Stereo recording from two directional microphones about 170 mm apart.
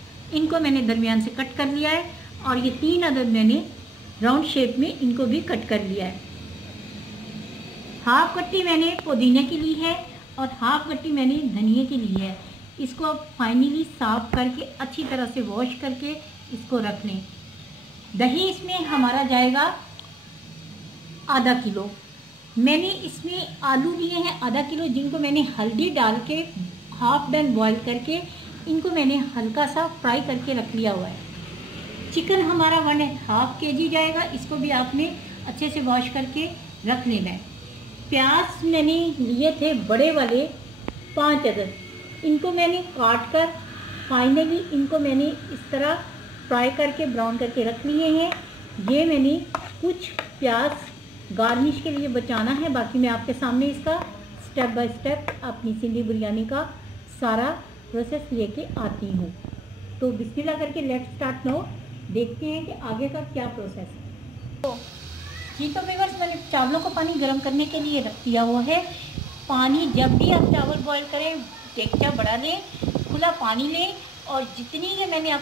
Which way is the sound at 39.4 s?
25° right (ahead or behind).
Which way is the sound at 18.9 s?
20° right (ahead or behind).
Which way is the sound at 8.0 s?
10° right (ahead or behind).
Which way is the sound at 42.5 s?
30° right (ahead or behind).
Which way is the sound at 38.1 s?
45° right (ahead or behind).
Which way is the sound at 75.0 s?
25° right (ahead or behind).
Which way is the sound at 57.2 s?
30° right (ahead or behind).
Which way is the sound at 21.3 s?
15° right (ahead or behind).